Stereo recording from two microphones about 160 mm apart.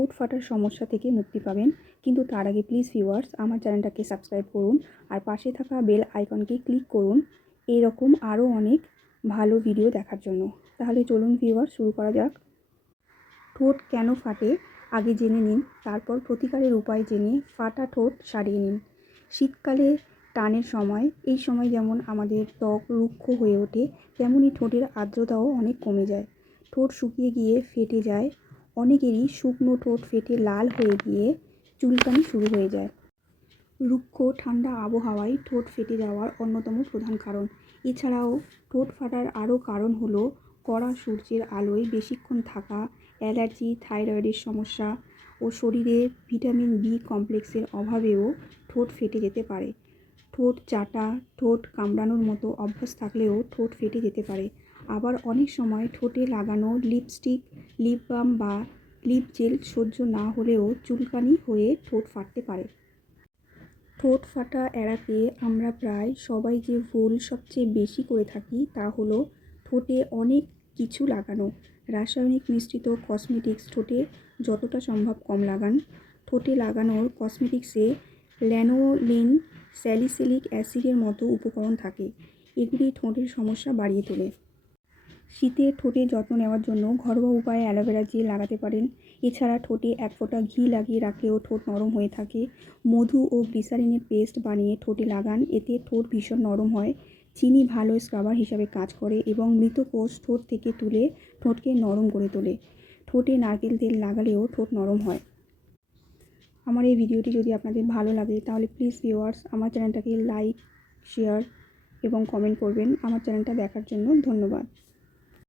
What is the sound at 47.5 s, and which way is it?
Speech, 35° left (ahead or behind).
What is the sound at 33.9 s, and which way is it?
Speech, 20° left (ahead or behind).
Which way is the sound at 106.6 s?
20° left (ahead or behind).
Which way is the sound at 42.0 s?
20° left (ahead or behind).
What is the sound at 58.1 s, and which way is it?
Speech, 30° left (ahead or behind).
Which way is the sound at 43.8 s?
35° left (ahead or behind).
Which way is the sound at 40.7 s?
25° left (ahead or behind).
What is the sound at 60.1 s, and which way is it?
Speech, 30° left (ahead or behind).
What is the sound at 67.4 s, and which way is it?
Speech, 30° left (ahead or behind).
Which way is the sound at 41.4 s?
35° left (ahead or behind).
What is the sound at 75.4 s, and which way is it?
A woman's voice, 55° left (ahead or behind).